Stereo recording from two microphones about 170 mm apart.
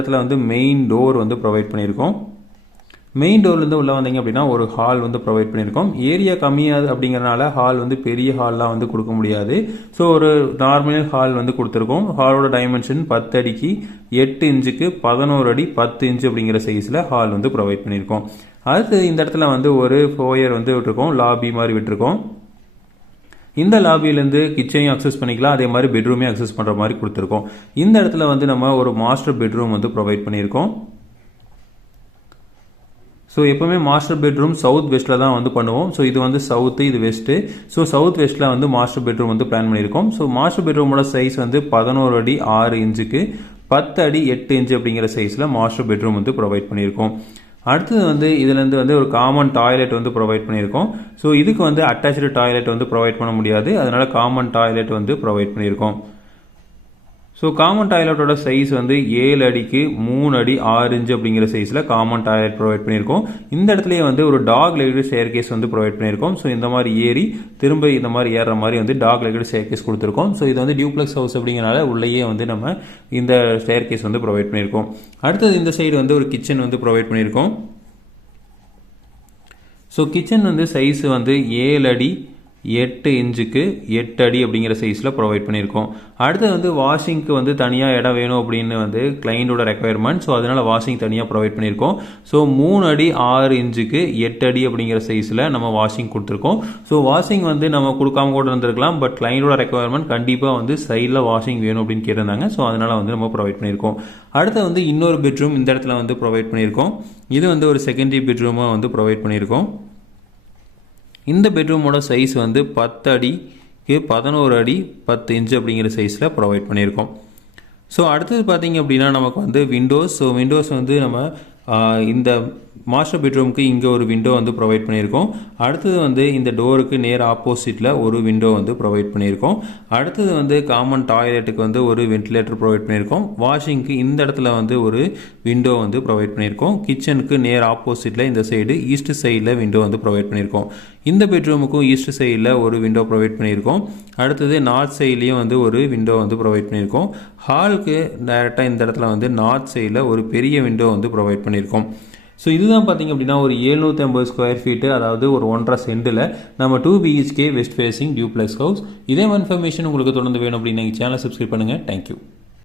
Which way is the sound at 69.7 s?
15° left (ahead or behind).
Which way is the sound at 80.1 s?
15° left (ahead or behind).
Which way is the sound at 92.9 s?
Centre (ahead or behind).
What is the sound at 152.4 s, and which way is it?
Speech, 40° left (ahead or behind).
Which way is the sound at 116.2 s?
90° left.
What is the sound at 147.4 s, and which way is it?
A man's voice, 75° left (ahead or behind).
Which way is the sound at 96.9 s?
15° left (ahead or behind).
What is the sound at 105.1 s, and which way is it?
A man's voice, 50° left (ahead or behind).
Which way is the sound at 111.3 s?
90° left.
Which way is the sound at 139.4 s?
85° left.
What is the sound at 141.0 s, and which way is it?
Speech, 90° left.